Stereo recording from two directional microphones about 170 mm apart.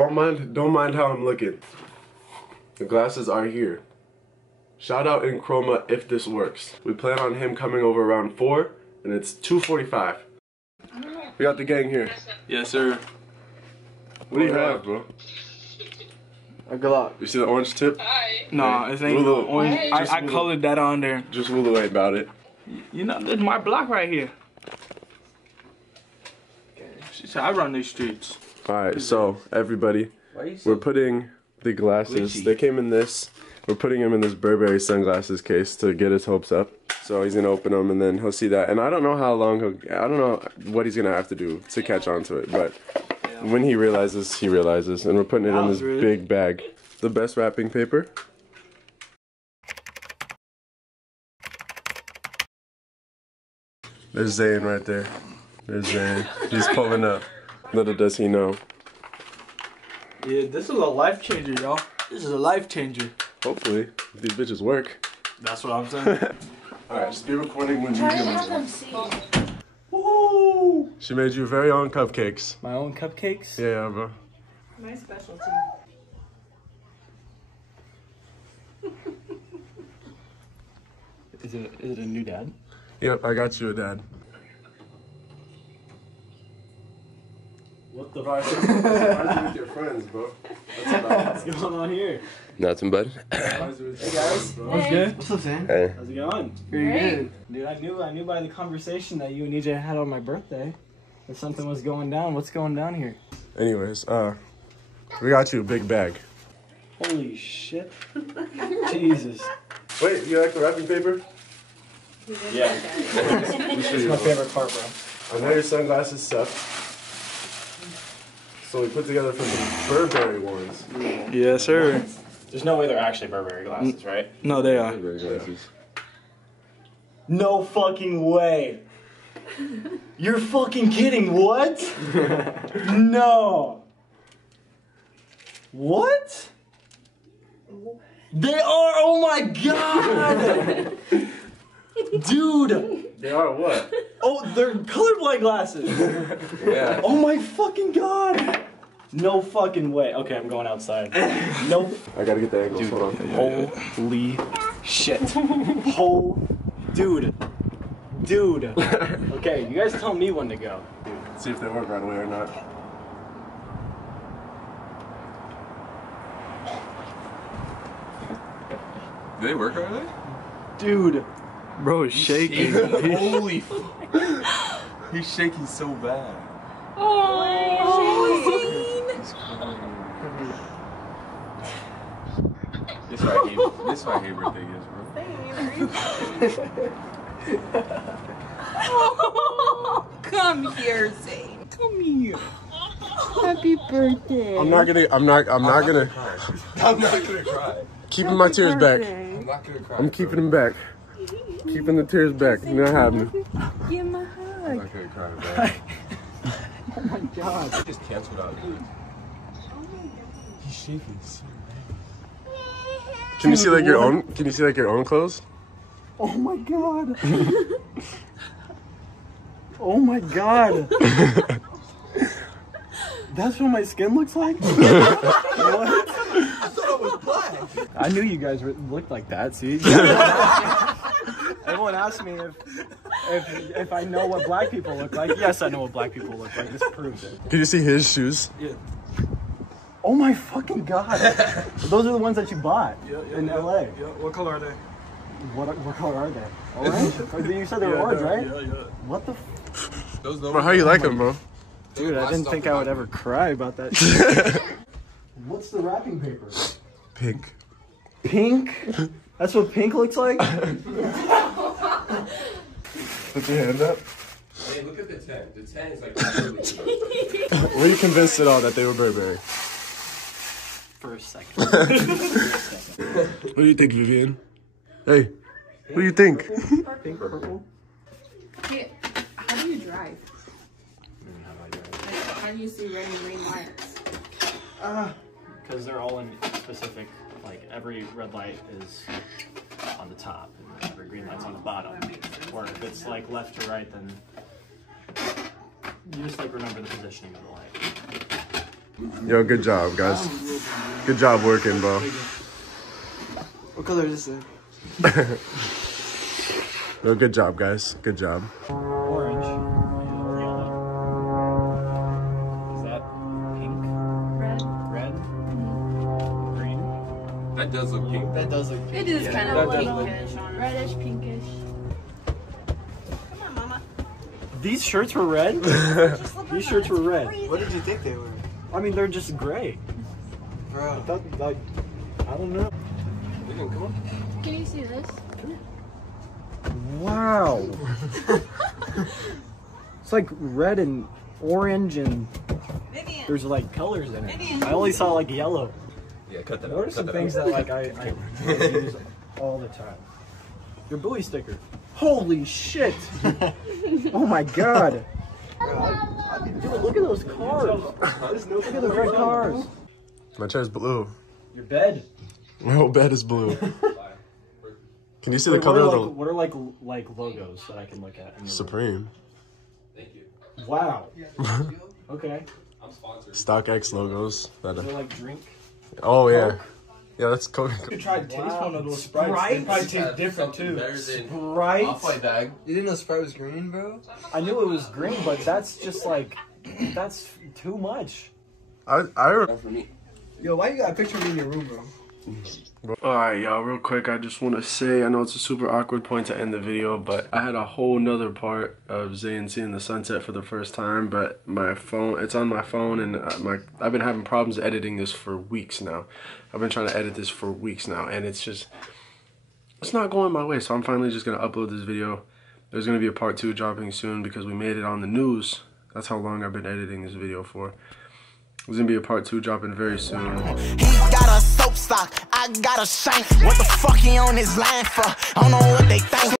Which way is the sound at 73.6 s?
5° left (ahead or behind).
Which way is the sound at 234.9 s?
15° left (ahead or behind).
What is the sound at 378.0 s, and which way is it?
Speech, 45° left (ahead or behind).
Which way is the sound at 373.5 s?
45° left (ahead or behind).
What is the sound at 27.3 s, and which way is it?
Speech, 5° left (ahead or behind).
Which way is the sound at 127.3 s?
5° left (ahead or behind).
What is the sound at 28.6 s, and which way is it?
Speech, 15° right (ahead or behind).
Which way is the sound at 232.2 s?
20° left (ahead or behind).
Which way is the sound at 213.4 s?
Centre (ahead or behind).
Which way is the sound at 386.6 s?
55° left (ahead or behind).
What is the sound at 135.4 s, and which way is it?
Speech, centre (ahead or behind).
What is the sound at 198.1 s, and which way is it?
A man's voice, 30° left (ahead or behind).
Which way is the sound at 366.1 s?
15° left (ahead or behind).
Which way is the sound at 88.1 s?
Centre (ahead or behind).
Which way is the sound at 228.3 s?
15° left (ahead or behind).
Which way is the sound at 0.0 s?
Centre (ahead or behind).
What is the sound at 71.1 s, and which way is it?
Speech, 5° left (ahead or behind).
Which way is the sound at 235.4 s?
Centre (ahead or behind).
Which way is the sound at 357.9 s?
25° right (ahead or behind).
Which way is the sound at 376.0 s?
30° left (ahead or behind).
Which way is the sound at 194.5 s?
45° left (ahead or behind).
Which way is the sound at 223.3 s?
10° left (ahead or behind).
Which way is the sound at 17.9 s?
10° left (ahead or behind).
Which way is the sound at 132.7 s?
Centre (ahead or behind).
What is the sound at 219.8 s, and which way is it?
Speech, 15° left (ahead or behind).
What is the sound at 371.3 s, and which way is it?
Speech, 30° left (ahead or behind).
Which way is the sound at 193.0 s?
30° right (ahead or behind).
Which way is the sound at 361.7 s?
75° left (ahead or behind).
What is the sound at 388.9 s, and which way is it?
Speech, 15° left (ahead or behind).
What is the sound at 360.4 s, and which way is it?
Speech, 25° left (ahead or behind).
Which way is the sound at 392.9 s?
5° left (ahead or behind).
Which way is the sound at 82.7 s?
25° left (ahead or behind).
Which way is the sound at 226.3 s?
5° left (ahead or behind).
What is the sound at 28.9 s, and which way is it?
Speech, 5° left (ahead or behind).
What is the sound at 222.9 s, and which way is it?
Gasp, 35° right (ahead or behind).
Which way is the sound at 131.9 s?
10° left (ahead or behind).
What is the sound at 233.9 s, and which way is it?
Speech, 15° right (ahead or behind).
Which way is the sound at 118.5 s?
Centre (ahead or behind).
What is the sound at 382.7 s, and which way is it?
Speech, 80° left.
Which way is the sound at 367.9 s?
65° left (ahead or behind).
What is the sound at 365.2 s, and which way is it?
Speech, 45° left (ahead or behind).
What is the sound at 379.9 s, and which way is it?
Speech, 45° left (ahead or behind).